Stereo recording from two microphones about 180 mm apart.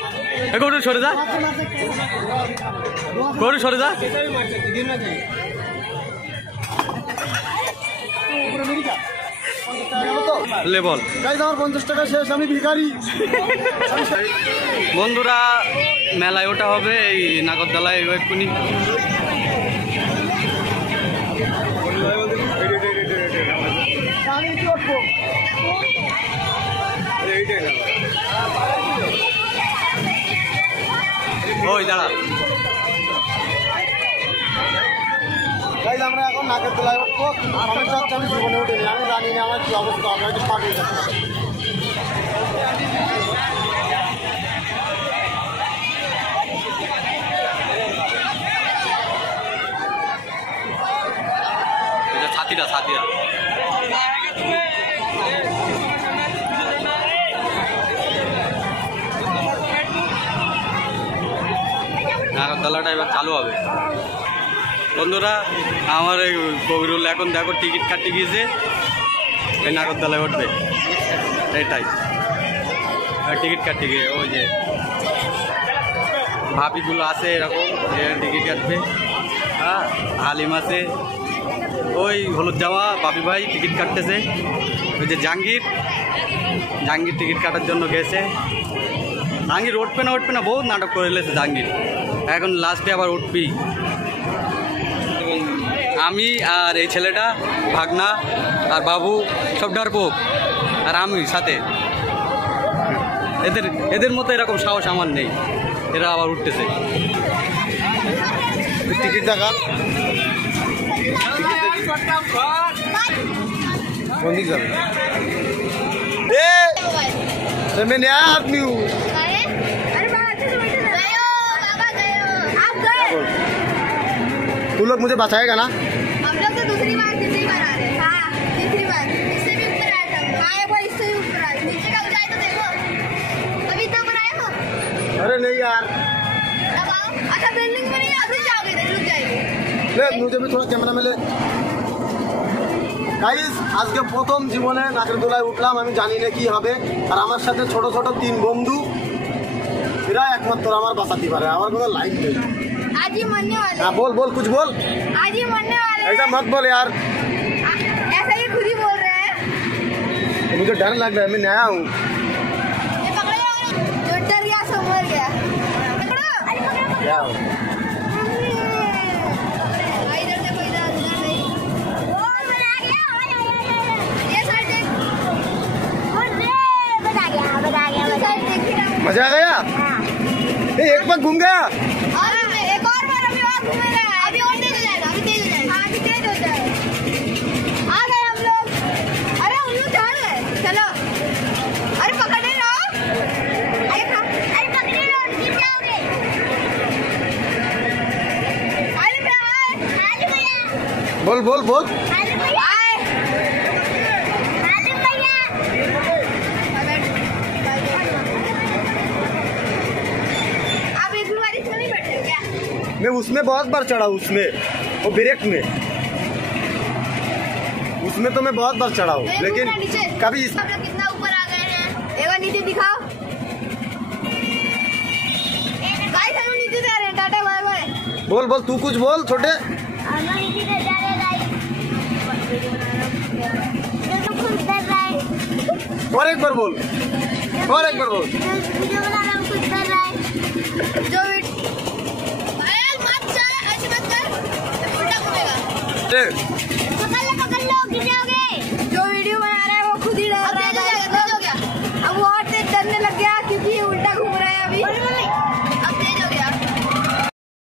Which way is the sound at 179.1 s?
10° right (ahead or behind).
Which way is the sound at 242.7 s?
80° right.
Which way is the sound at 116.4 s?
5° left (ahead or behind).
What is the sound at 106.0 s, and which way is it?
Speech, 5° left (ahead or behind).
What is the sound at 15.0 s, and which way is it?
Speech, centre (ahead or behind).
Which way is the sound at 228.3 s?
5° left (ahead or behind).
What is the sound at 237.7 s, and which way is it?
Speech, centre (ahead or behind).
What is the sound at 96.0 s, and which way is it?
Speech, centre (ahead or behind).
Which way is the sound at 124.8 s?
20° right (ahead or behind).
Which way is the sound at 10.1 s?
15° left (ahead or behind).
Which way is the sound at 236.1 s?
Centre (ahead or behind).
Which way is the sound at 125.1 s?
5° right (ahead or behind).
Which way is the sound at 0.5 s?
5° right (ahead or behind).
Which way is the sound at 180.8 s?
5° left (ahead or behind).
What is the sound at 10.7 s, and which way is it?
A man's voice, centre (ahead or behind).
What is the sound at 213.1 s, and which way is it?
A man's voice, 20° right (ahead or behind).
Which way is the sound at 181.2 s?
10° right (ahead or behind).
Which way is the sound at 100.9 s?
5° right (ahead or behind).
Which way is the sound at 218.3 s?
10° left (ahead or behind).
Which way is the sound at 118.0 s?
Centre (ahead or behind).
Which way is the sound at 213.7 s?
10° left (ahead or behind).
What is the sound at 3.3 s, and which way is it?
Speech, 5° right (ahead or behind).